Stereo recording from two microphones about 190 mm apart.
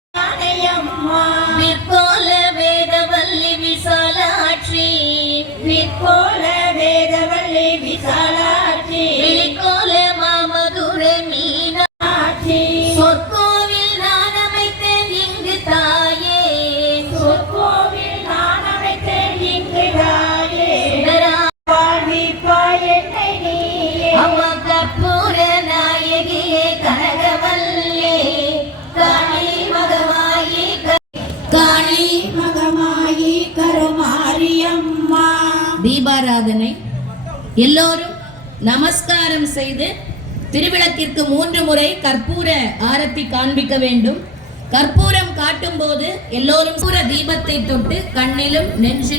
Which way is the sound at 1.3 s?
70° left (ahead or behind).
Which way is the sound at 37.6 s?
40° right (ahead or behind).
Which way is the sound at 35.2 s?
35° right (ahead or behind).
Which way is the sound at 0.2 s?
70° left (ahead or behind).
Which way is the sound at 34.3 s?
30° right (ahead or behind).